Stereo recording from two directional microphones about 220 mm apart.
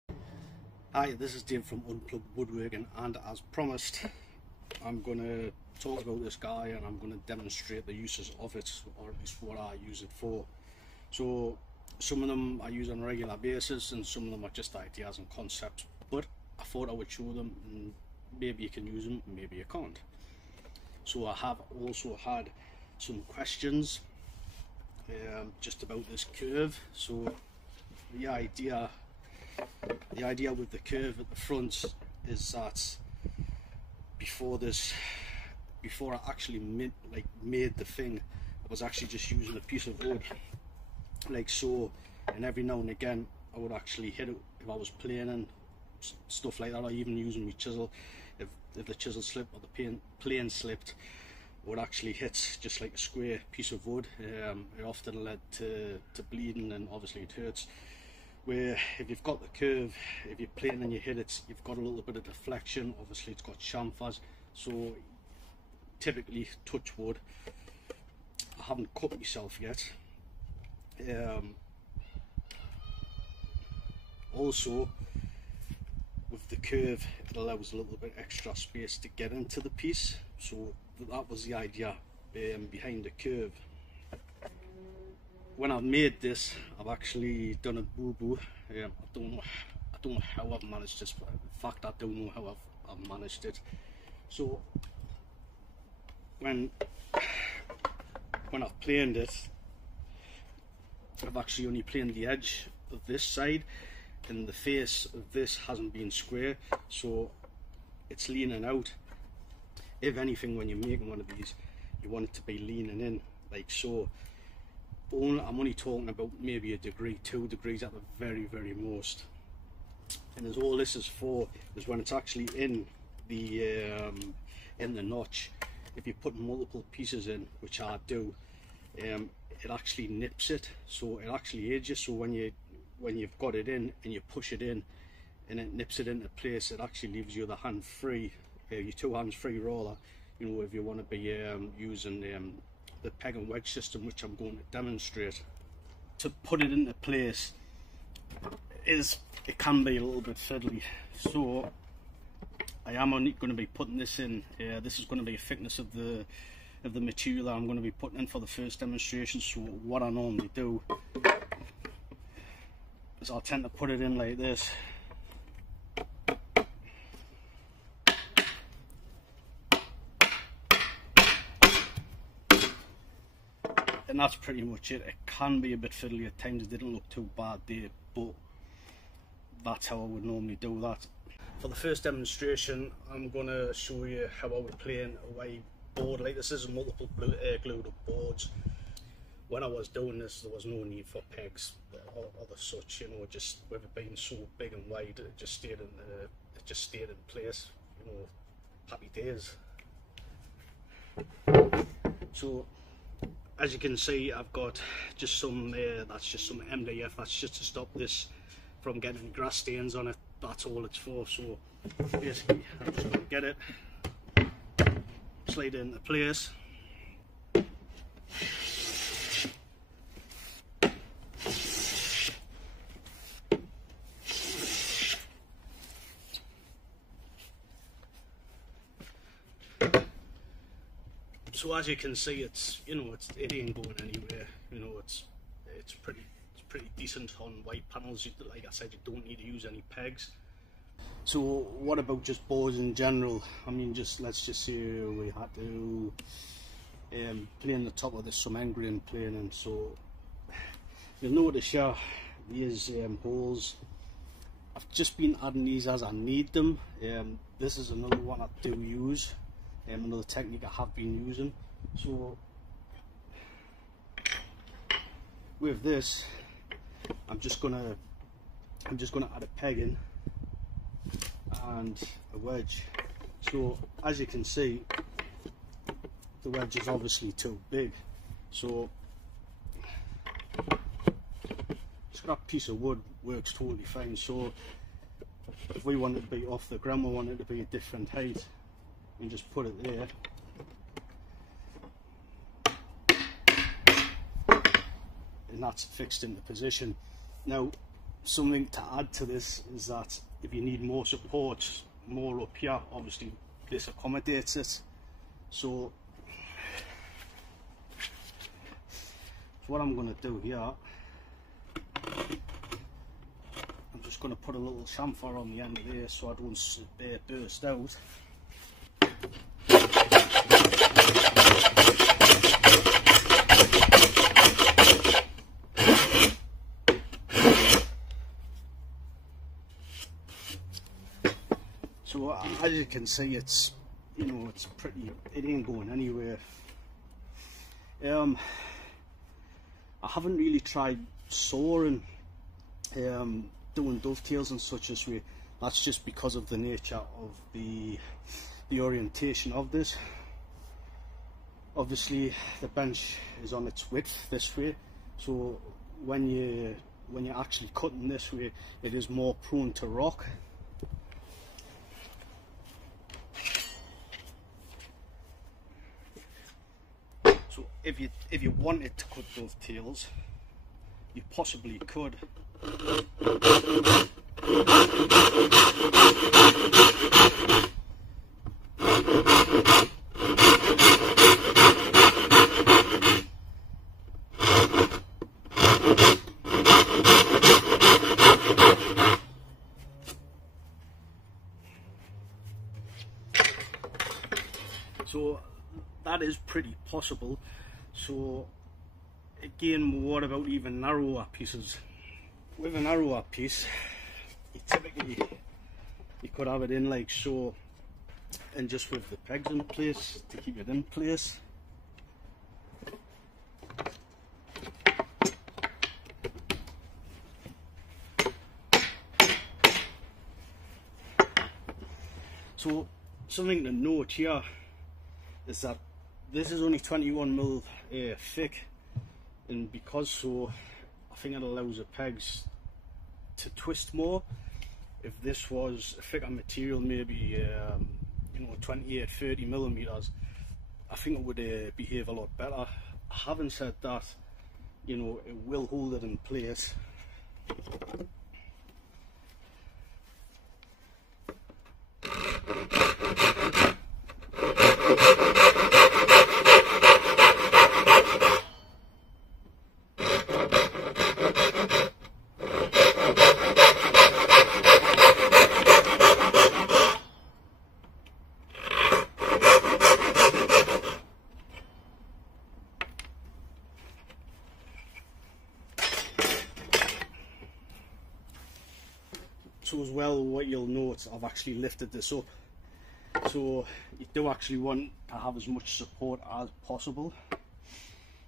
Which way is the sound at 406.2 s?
5° left (ahead or behind).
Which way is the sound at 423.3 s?
5° left (ahead or behind).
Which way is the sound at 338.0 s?
15° right (ahead or behind).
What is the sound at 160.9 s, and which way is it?
Music, 10° right (ahead or behind).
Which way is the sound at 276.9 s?
15° right (ahead or behind).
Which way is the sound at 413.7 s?
Centre (ahead or behind).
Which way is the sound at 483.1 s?
Centre (ahead or behind).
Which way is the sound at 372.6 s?
Centre (ahead or behind).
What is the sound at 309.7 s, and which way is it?
Speech, 15° left (ahead or behind).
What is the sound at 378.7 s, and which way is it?
Rub, centre (ahead or behind).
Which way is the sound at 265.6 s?
25° right (ahead or behind).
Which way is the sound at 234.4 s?
5° left (ahead or behind).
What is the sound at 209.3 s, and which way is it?
Speech, centre (ahead or behind).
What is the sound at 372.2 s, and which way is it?
Rub, 5° left (ahead or behind).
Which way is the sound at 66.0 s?
5° left (ahead or behind).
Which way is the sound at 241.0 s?
20° right (ahead or behind).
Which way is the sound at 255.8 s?
20° right (ahead or behind).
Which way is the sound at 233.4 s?
5° left (ahead or behind).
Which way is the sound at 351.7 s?
15° right (ahead or behind).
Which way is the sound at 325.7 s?
Centre (ahead or behind).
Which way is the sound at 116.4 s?
5° left (ahead or behind).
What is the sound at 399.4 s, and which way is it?
Speech, 10° right (ahead or behind).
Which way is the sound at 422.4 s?
10° left (ahead or behind).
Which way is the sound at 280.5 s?
Centre (ahead or behind).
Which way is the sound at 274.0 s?
15° right (ahead or behind).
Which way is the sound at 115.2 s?
5° left (ahead or behind).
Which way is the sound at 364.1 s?
30° left (ahead or behind).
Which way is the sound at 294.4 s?
10° right (ahead or behind).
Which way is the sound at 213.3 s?
5° right (ahead or behind).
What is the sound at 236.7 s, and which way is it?
Speech, centre (ahead or behind).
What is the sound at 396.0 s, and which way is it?
Speech, 10° right (ahead or behind).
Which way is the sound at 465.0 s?
Centre (ahead or behind).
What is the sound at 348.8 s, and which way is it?
Speech, 15° right (ahead or behind).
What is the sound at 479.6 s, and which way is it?
Speech, 15° left (ahead or behind).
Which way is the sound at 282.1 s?
15° right (ahead or behind).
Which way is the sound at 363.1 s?
40° left (ahead or behind).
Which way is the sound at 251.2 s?
20° right (ahead or behind).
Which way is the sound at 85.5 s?
5° left (ahead or behind).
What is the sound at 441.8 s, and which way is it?
Speech, 10° left (ahead or behind).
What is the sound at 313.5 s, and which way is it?
Speech, 10° left (ahead or behind).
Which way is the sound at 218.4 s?
Centre (ahead or behind).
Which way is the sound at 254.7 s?
20° right (ahead or behind).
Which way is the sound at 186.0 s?
Centre (ahead or behind).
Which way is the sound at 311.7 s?
5° left (ahead or behind).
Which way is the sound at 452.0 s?
Centre (ahead or behind).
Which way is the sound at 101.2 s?
5° left (ahead or behind).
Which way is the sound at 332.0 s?
10° right (ahead or behind).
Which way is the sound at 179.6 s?
5° left (ahead or behind).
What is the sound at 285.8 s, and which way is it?
Speech, 15° right (ahead or behind).